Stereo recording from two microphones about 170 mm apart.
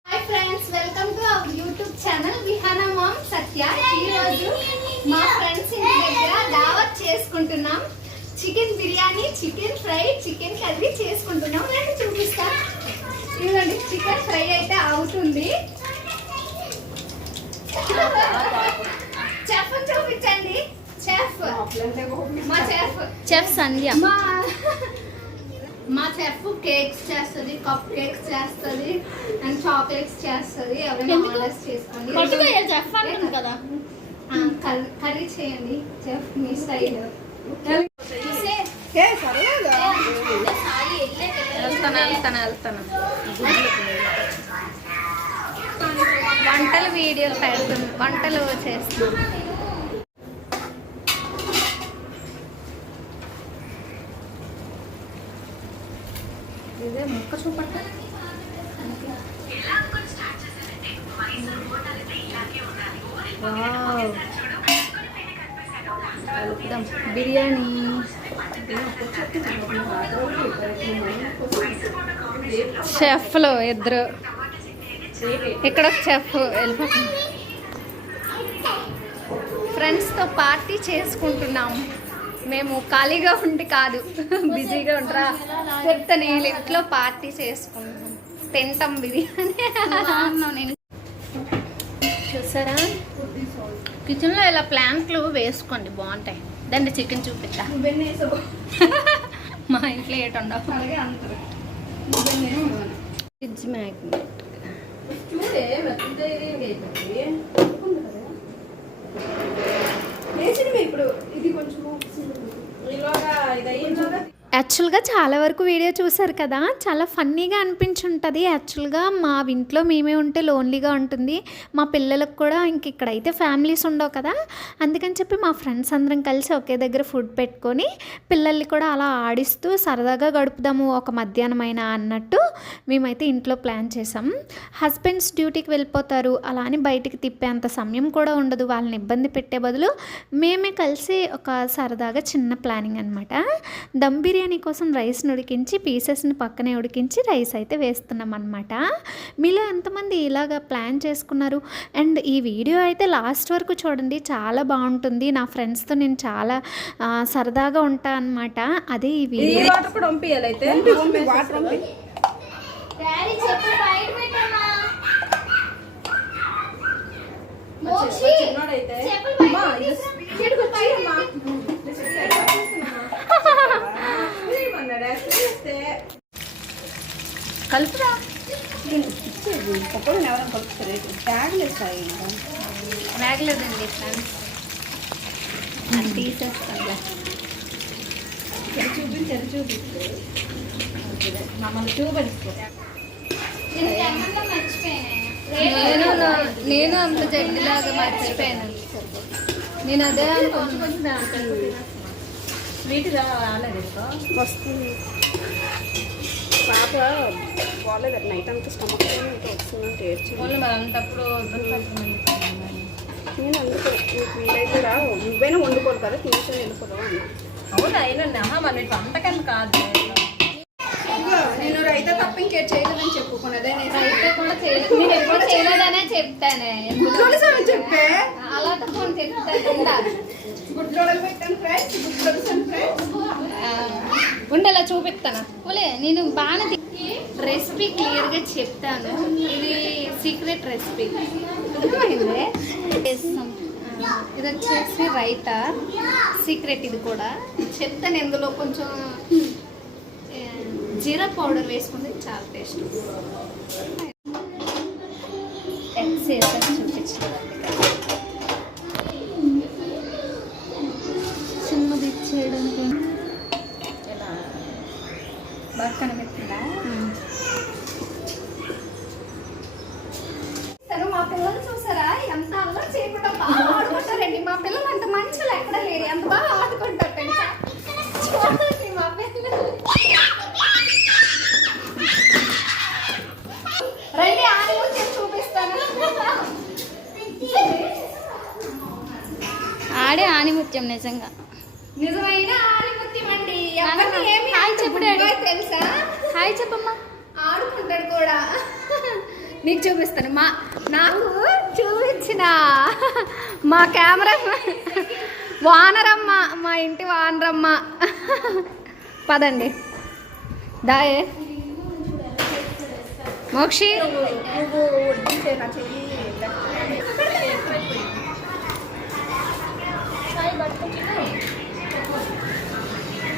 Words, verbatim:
Hi friends, welcome to our YouTube channel Vihana ma'am సత్య. ఈరోజు మా friends ఇంటి దగ్గర దావత్ చేసుకుంటున్నాం. Chicken biryani, chicken fry, chicken curry చేసుకుంటున్నాం. నేను చూపిస్తా. ఇదిగోండి, చికెన్ ఫ్రై అయితే అవుతుంది. చెఫ్ చూపించండి. చెఫ్ మా చెఫ్ చెఫ్ సంధ్య. మా మా చెఫ్ కేక్స్ చేస్తుంది, కప్ కేక్స్ చేస్తుంది అండ్ చాక్లెట్స్ చేస్తుంది. ఎవరైనా ఆర్డర్స్ చేసుకోండి. కదా కర్రీ చేయండి చెఫ్, మీ స్టైల్. వంటలు వీడియోలు పెడుతుంది, వంటలు చేస్తున్నాం. ఇదే ముక్క చూపట్ట. కలుపుదాం బిర్యానీ. చెఫ్లు ఇద్దరు, ఇక్కడ చెఫ్ వెళ్ళిపోతుంది. ఫ్రెండ్స్తో పార్టీ చేసుకుంటున్నాం. మేము ఖాళీగా ఉండి కాదు, బిజీగా ఉంటారా చెప్తా. నేను ఇంట్లో పార్టీ చేసుకుంటాం, తింటాం బిర్యానీ. చూసారా, కిచెన్లో ఇలా ప్లాంట్లు వేసుకోండి, బాగుంటాయి. దాన్ని చికెన్ చూపిస్తా. మా ఇంట్లో ఏటుండవు. Fridge magnet. యాక్చువల్గా చాలా వరకు వీడియో చూసారు కదా, చాలా ఫన్నీగా అనిపించుంటుంది. యాక్చువల్గా మా ఇంట్లో మేమే ఉంటే లోన్లీగా ఉంటుంది. మా పిల్లలకు కూడా ఇంక ఇక్కడైతే ఫ్యామిలీస్ ఉండవు కదా, అందుకని చెప్పి మా ఫ్రెండ్స్ అందరం కలిసి ఒకే దగ్గర ఫుడ్ పెట్టుకొని పిల్లల్ని కూడా అలా ఆడిస్తూ సరదాగా గడుపుదాము ఒక మధ్యాహ్నం అయినా అన్నట్టు మేమైతే ఇంట్లో ప్లాన్ చేసాం. హస్బెండ్స్ డ్యూటీకి వెళ్ళిపోతారు, అలా అని బయటికి తిప్పేంత సమయం కూడా ఉండదు. వాళ్ళని ఇబ్బంది పెట్టే బదులు మేమే కలిసి ఒక సరదాగా చిన్న ప్లానింగ్ అనమాట. దమ్ బిర్యానీ కోసం రైస్ని ఉడికించి పీసెస్ని పక్కనే ఉడికించి రైస్ అయితే వేస్తున్నాం అనమాట. మీలో ఎంతమంది ఇలాగా ప్లాన్ చేసుకున్నారు? అండ్ ఈ వీడియో అయితే లాస్ట్ వరకు చూడండి, చాలా బాగుంటుంది. నా ఫ్రెండ్స్తో నేను చాలా సరదాగా ఉంటా అనమాట. అదే ఈ వీడియో. కలుపురా ఇచ్చేది పకోడీ ఎవరైనా కలుపుతారు ట్యాగ్లు వేస్తాయి వేగలేదండి ఫ్రెండ్స్ అది తీసేస్తాను చూపించారు చూపించు మమ్మల్ని చూపించుకో నేను నేను అంత జడ్డిలాగా మర్చిపోయాను నేను అదే అనుకుంటున్నాను స్వీట్ రాలేదు వస్తుంది పాప బాగాలేదు నైట్ అంతా స్టమక్ వస్తుందంటే ఏడ్చుకోవాలి మరి అంతప్పుడు నేను అందుకో వీలైతే రా నువ్వైనా వండుకోరు కదా తినేసి వెళ్ళిపోతావా అన్న అవునా అయినా మన అంతకని కాదు నేను రైతా తప్ప ఇంకేట్ చేయలేదని చెప్పుకున్నదే రైతా కూడా చేయలేదు నేను ఎప్పుడు చేయలేదనే చెప్తానే గుడ్లోని సార్ చెప్పే అలా తప్పని చెప్తాను గుడ్లోడలు పెట్టాను ఫ్రెండ్స్ గుడ్లోని సార్ ఫ్రెండ్స్ ఉండేలా చూపిస్తాను ఓలే నేను బాగానే రెసిపీ క్లియర్గా చెప్తాను ఇది సీక్రెట్ రెసిపీ అర్థమైంది ఇది వచ్చేసి రైతా సీక్రెట్ ఇది కూడా చెప్తాను ఇందులో కొంచెం జీరా పౌడర్ వేసుకుంటే చాలా టేస్ట్ ఎగ్స్ వేసాక చూపించలేదండి చిన్నది ఇచ్చేయడానికి ఇలా బాగా కనిపిస్తుందా సరే మా పిల్లలు చూసారా ఎంత అల్లరి చేయకుండా బాగా ఆడుకుంటారండి మా పిల్లలు అంత మంచిగా ఎక్కడ లేరు ఎంత బాగా ఆడుకుంటారు చూడండి మా పిల్లలు రండి ఆడి వచ్చి చూపిస్తాను ఆడే ఆనిముత్యం నిజంగా నిజమైన ఆనిముత్యం అండి హాయ్ చెప్పు తెలుసా హాయ్ చెప్పమ్మా ఆడుకుంటాడు కూడా నీకు చూపిస్తాను మా నాకు చూపించిన మా కెమెరా వానరమ్మ మా ఇంటి వానరమ్మ పదండి దాయే మోక్షి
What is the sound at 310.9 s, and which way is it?
A woman's voice, 5° right (ahead or behind).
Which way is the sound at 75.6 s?
5° right (ahead or behind).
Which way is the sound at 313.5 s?
Centre (ahead or behind).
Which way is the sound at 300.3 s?
65° left (ahead or behind).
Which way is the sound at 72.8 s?
5° right (ahead or behind).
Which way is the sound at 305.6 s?
5° left (ahead or behind).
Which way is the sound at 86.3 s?
Centre (ahead or behind).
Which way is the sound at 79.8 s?
Centre (ahead or behind).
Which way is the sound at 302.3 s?
Centre (ahead or behind).